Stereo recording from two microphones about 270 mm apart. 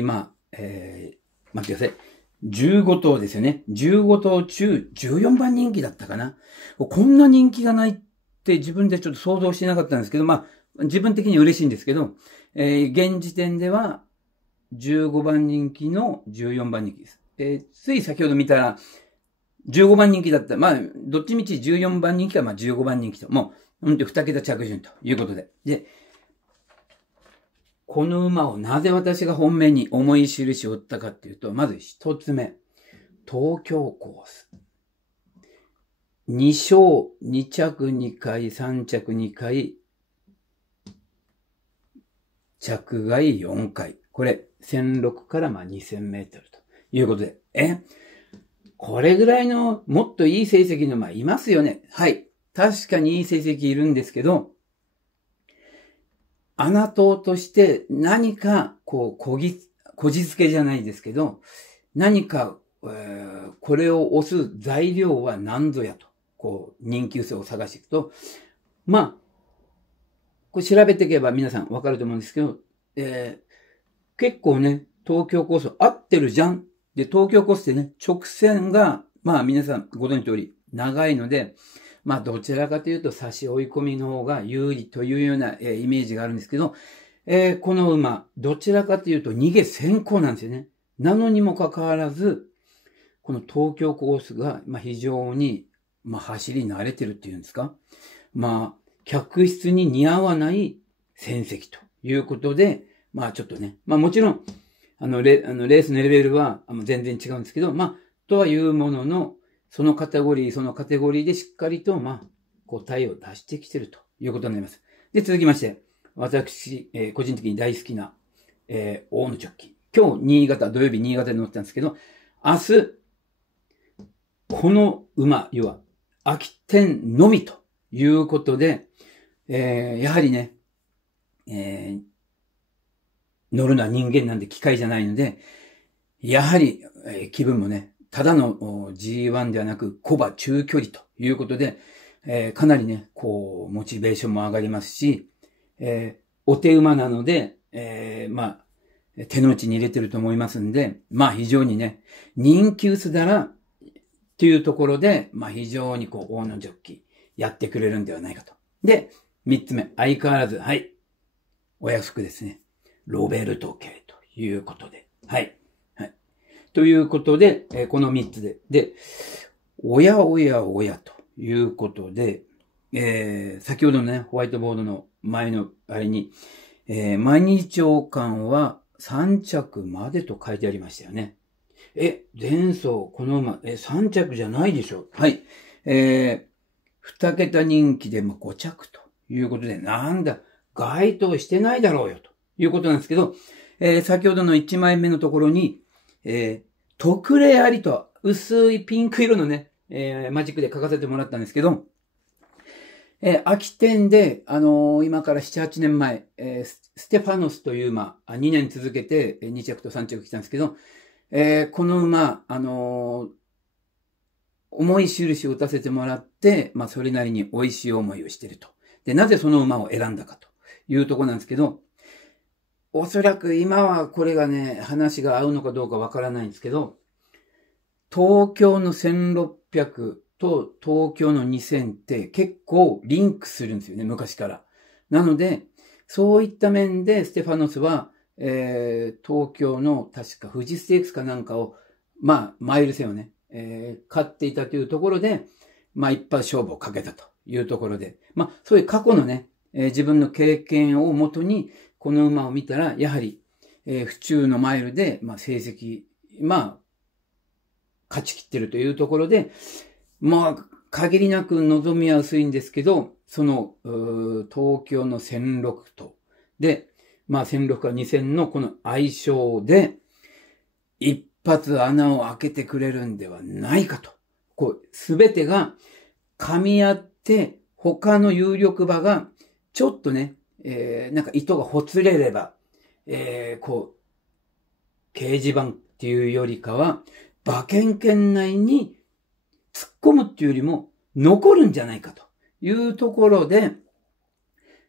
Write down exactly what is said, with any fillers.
今、えー、待ってください。じゅうごとうですよね。じゅうごとう中じゅうよんばん人気だったかな。こんな人気がないって自分でちょっと想像してなかったんですけど、まあ、自分的に嬉しいんですけど、えー、現時点ではじゅうごばん人気のじゅうよんばん人気です。えー、つい先ほど見たら、じゅうごばん人気だった。まあ、どっちみちじゅうよんばん人気はまあじゅうごばん人気と。もう、ほんとに桁着順ということで。で、この馬をなぜ私が本命に思い印を打ったかっていうと、まず一つ目。東京コース。に勝、に着にかい、さん着にかい、着外よんかい。これ、せんろくからまあにせんメートルということで。えこれぐらいのもっといい成績の馬いますよね。はい。確かにいい成績いるんですけど、穴党として何か、こう、こぎ、こじつけじゃないですけど、何か、えー、これを押す材料は何ぞやと、こう、人気薄を探していくと、まあ、これ調べていけば皆さんわかると思うんですけど、えー、結構ね、東京コース合ってるじゃん。で、東京コースってね、直線が、まあ皆さんご存知の通り長いので、まあどちらかというと差し追い込みの方が有利というような、えー、イメージがあるんですけど、えー、この馬、どちらかというと逃げ先行なんですよね。なのにもかかわらず、この東京コースが、まあ非常に、まあ走り慣れてるっていうんですか。まあ、客室に似合わない戦績ということで、まあちょっとね、まあもちろん、あのレ、あのレースのレベルは全然違うんですけど、まあ、とはいうものの、そのカテゴリー、そのカテゴリーでしっかりと、まあ、答えを出してきてるということになります。で、続きまして、私、えー、個人的に大好きな、えー、大野ジョッキー。今日、新潟、土曜日、新潟で乗ってたんですけど、明日、この馬、要は、秋天のみということで、えー、やはりね、えー、乗るのは人間なんで機械じゃないので、やはり、えー、気分もね、ただの ジーワン ではなく、小馬中距離ということで、えー、かなりね、こう、モチベーションも上がりますし、えー、お手馬なので、えー、まあ、手の内に入れてると思いますんで、まあ非常にね、人気薄だら、っていうところで、まあ非常にこう、大野ジョッキー、やってくれるんではないかと。で、三つ目、相変わらず、はい、お約束ですね。ロベルト系ということで。はい。はい。ということで、えー、この三つで。で、おやおやおやということで、えー、先ほどのね、ホワイトボードの前のあれに、えー、毎日王冠はさん着までと書いてありましたよね。え、前走、この馬、え、さん着じゃないでしょ。はい。えー、に桁人気でもご着ということで、なんだ、該当してないだろうよと。いうことなんですけど、えー、先ほどのいちまいめのところに、えー、特例ありと薄いピンク色のね、えー、マジックで書かせてもらったんですけど、えー、秋天で、あのー、今からななはちねんまえ、えー、ステファノスという馬、にねん続けてに着とさん着来たんですけど、えー、この馬、あのー、重い印を打たせてもらって、まあ、それなりに美味しい思いをしていると。で、なぜその馬を選んだかというところなんですけど、おそらく今はこれがね、話が合うのかどうかわからないんですけど、東京のせんろっぴゃくと東京のにせんって結構リンクするんですよね、昔から。なので、そういった面でステファノスは、えー、東京の確か富士ステークスかなんかを、まあ、マイル戦をね、えー、勝っていたというところで、まあ、一発勝負をかけたというところで、まあ、そういう過去のね、えー、自分の経験をもとに、この馬を見たら、やはり、えー、府中のマイルで、まあ、成績、まあ、勝ち切ってるというところで、まあ、限りなく望みは薄いんですけど、その、東京のせんろくと、で、まあ、せんろくからにせんのこの相性で、一発穴を開けてくれるんではないかと。こう、すべてが噛み合って、他の有力馬が、ちょっとね、えー、なんか糸がほつれれば、えー、こう、掲示板っていうよりかは、馬券圏内に突っ込むっていうよりも、残るんじゃないかというところで、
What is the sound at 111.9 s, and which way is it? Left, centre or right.
Speech, centre.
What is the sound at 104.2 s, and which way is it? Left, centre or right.
Speech, centre.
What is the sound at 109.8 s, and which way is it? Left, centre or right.
Speech, left.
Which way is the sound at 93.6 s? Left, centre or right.
Centre.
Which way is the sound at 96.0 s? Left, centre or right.
Left.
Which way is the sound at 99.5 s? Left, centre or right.
Centre.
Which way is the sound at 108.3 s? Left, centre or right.
Left.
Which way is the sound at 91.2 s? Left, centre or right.
Left.